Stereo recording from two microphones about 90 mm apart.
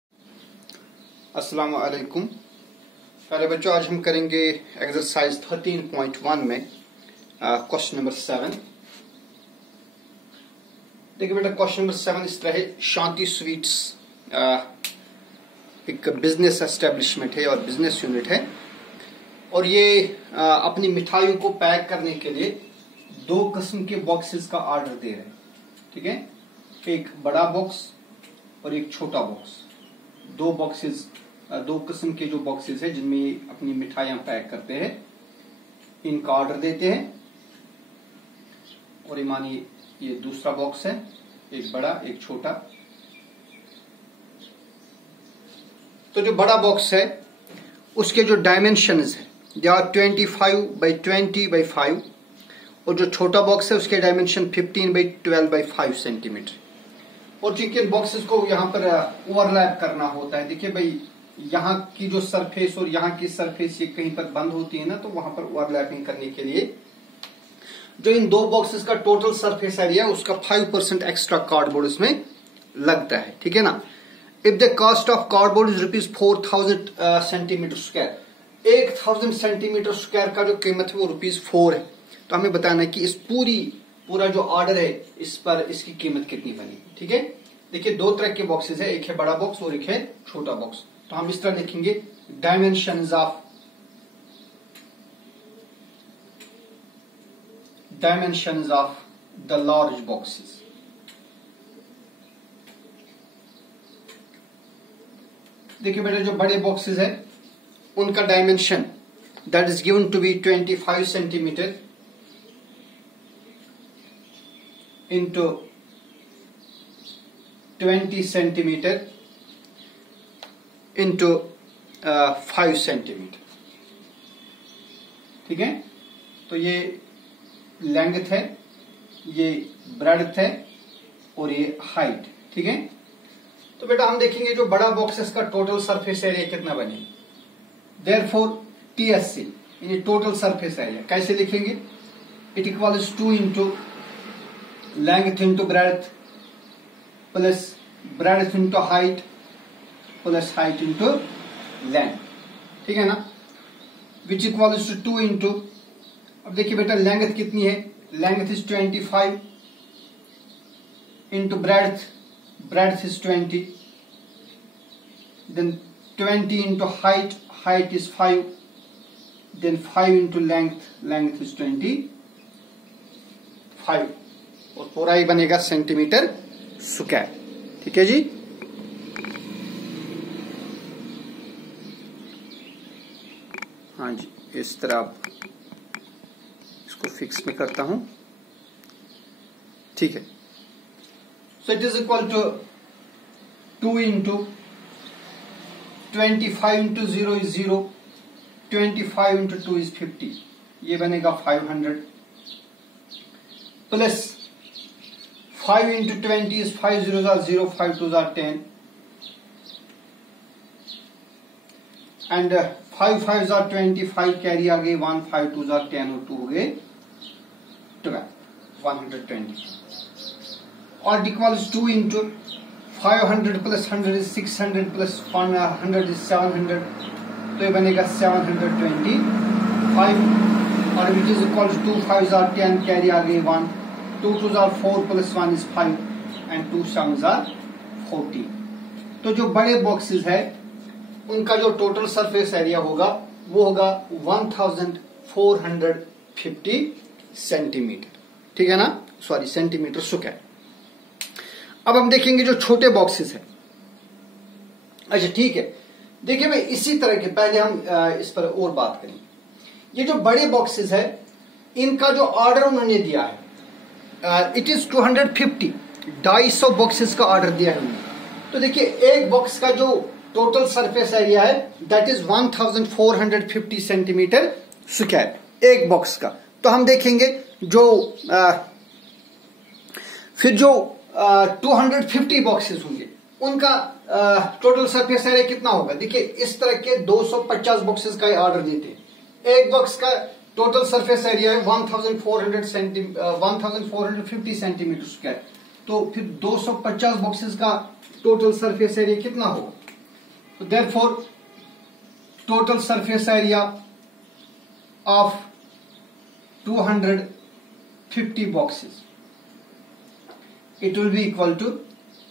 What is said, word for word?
अस्सलाम वालेकुम। प्यारे बच्चों, आज हम करेंगे एक्सरसाइज थर्टीन पॉइंट वन में क्वेश्चन नंबर सेवन। देखिए बेटा, क्वेश्चन नंबर सेवन इस तरह है। शांति स्वीट्स एक बिजनेस एस्टेब्लिशमेंट है और बिजनेस यूनिट है, और ये आ, अपनी मिठाइयों को पैक करने के लिए दो किस्म के बॉक्सेस का ऑर्डर दे रहे हैं। ठीक है, एक बड़ा बॉक्स और एक छोटा बॉक्स। दो बॉक्सेस, दो किस्म के जो बॉक्सेस है जिनमें अपनी मिठाइयां पैक करते हैं, इनका ऑर्डर देते हैं। और ये मानिए ये दूसरा बॉक्स है, एक बड़ा एक छोटा। तो जो बड़ा बॉक्स है उसके जो डायमेंशंस है they are twenty five by twenty by five, और जो छोटा बॉक्स है उसके dimension fifteen by twelve by five centimetre. और जिनके बॉक्सेस को यहाँ पर ओवरलैप करना होता है, देखिए भाई यहाँ की जो सरफेस और यहाँ की सरफेस ये कहीं पर बंद होती है ना, तो वहां पर ओवरलैपिंग करने के लिए जो इन दो बॉक्सेस का टोटल सरफेस एरिया उसका फाइव परसेंट एक्स्ट्रा कार्डबोर्ड इसमें लगता है। ठीक है ना। If the cost of cardboard is rupees four thousand centimetre square, एक थाउजेंड सेंटीमीटर स्क्वायर का जो कीमत है वो रुपीज फोर है। तो हमें बताना है कि इस पूरी पूरा जो ऑर्डर है इस पर इसकी कीमत कितनी बनेगी। ठीक है, देखिए दो तरह के बॉक्सेस है, एक है बड़ा बॉक्स और एक है छोटा बॉक्स। तो हम इस तरह लिखेंगे dimensions of dimensions of the large boxes. देखिए बेटा, जो बड़े बॉक्सेस है उनका dimension that is given to be twenty five centimetre into twenty centimetre into five centimetre. ठीक है, तो ये लेंथ है, ये ब्रेड्थ है और ये हाइट। ठीक है, तो बेटा हम देखेंगे जो बड़ा बॉक्सेस का टोटल सरफेस एरिया कितना बने। देयरफॉर टीएससी यानी टोटल सरफेस एरिया कैसे लिखेंगे, it equals two into length into breadth plus breadth into height plus height into length. ठीक है ना, विच इक्वल्स टू टू इंटू, अब देखिए बेटा लेंथ कितनी है, length is twenty five into breadth, breadth is twenty. Then twenty into height, height is five. Then five into length, length is twenty-five. और चौड़ाई बनेगा सेंटीमीटर स्क्वायर. ठीक है जी. हाँ जी, इस तरह आप इसको फिक्स में करता हूं. ठीक है. So it is equal to two into twenty five into zero is zero. Twenty five into two is fifty. ये बनेगा five hundred. Plus five into twenty is five zero jar zero, five to jar ten. And five five jar twenty, five carry आ गए one, five to jar ten और to हो गए twelve. One hundred twenty. और equals two into five hundred plus hundred is six hundred plus hundred is seven hundred. तो ये बनेगा seven hundred twenty five. और which is equals to five jar ten carry आ गए one, to to jar four plus one is five and to seven jar forty. तो जो बड़े boxes है उनका जो टोटल सरफेस एरिया होगा वो होगा one thousand four hundred fifty centimetre. ठीक है ना, सॉरी सेंटीमीटर स्क्वायर. अब हम देखेंगे जो छोटे बॉक्सेस है. अच्छा ठीक है, देखिए भाई इसी तरह के पहले हम इस पर और बात करेंगे. ये जो बड़े बॉक्सेस है इनका जो ऑर्डर उन्होंने दिया है it is two hundred fifty. ढाई सौ बॉक्सेस का ऑर्डर दिया है उन्होंने. तो देखिए एक बॉक्स का जो टोटल सरफेस एरिया है that is one thousand four hundred fifty centimetre square एक बॉक्स का. तो हम देखेंगे जो आ, फिर जो टू हंड्रेड फिफ्टी बॉक्सेस होंगे उनका टोटल सरफेस एरिया कितना होगा. देखिए इस तरह के दो सौ पचास बॉक्सेस का ऑर्डर देते हैं. एक बॉक्स का टोटल सरफेस एरिया है one thousand four hundred one thousand four hundred fifty centimetre square. तो फिर दो सौ पचास बॉक्सेस का टोटल सरफेस एरिया कितना होगा. तो therefore total surface area of two hundred fifty boxes it will be equal to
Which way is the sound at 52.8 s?
35° right (ahead or behind).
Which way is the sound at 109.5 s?
35° right (ahead or behind).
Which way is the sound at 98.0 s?
50° right (ahead or behind).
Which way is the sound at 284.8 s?
50° right (ahead or behind).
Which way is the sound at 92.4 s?
50° right (ahead or behind).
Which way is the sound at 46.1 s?
50° right (ahead or behind).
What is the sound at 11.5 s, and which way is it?
A man's voice, 50° right (ahead or behind).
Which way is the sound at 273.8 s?
15° right (ahead or behind).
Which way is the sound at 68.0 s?
55° right (ahead or behind).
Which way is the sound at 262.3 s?
50° right (ahead or behind).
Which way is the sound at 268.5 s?
55° right (ahead or behind).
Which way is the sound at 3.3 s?
50° right (ahead or behind).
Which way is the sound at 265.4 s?
20° right (ahead or behind).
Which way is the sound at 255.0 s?
45° right (ahead or behind).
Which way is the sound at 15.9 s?
45° right (ahead or behind).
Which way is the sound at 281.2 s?
20° right (ahead or behind).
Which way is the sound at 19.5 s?
50° right (ahead or behind).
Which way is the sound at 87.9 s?
55° right (ahead or behind).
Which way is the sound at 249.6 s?
50° right (ahead or behind).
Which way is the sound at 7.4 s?
45° right (ahead or behind).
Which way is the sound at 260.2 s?
50° right (ahead or behind).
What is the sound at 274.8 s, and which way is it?
Speech, 35° right (ahead or behind).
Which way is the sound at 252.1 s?
45° right (ahead or behind).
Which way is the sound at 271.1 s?
55° right (ahead or behind).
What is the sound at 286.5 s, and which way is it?
Speech, 50° right (ahead or behind).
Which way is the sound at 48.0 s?
30° right (ahead or behind).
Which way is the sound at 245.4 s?
50° right (ahead or behind).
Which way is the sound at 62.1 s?
50° right (ahead or behind).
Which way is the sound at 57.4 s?
55° right (ahead or behind).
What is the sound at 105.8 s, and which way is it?
Speech, 45° right (ahead or behind).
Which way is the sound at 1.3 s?
35° right (ahead or behind).